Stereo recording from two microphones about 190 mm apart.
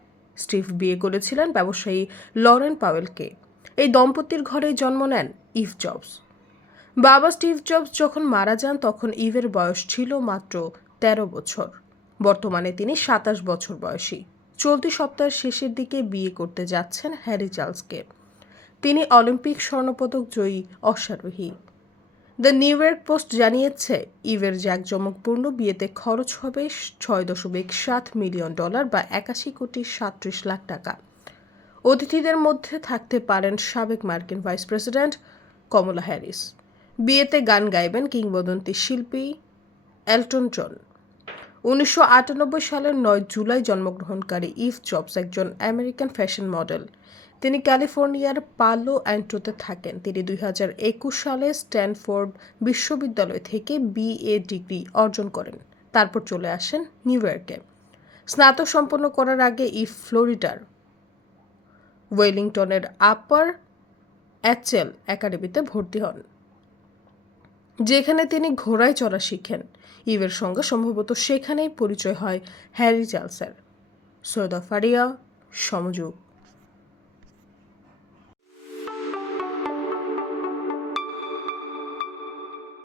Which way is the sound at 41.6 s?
10° left (ahead or behind).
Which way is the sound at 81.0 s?
Centre (ahead or behind).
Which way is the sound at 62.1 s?
15° left (ahead or behind).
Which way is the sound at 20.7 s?
15° left (ahead or behind).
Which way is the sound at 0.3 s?
10° left (ahead or behind).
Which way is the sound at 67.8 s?
20° left (ahead or behind).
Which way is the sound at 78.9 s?
Centre (ahead or behind).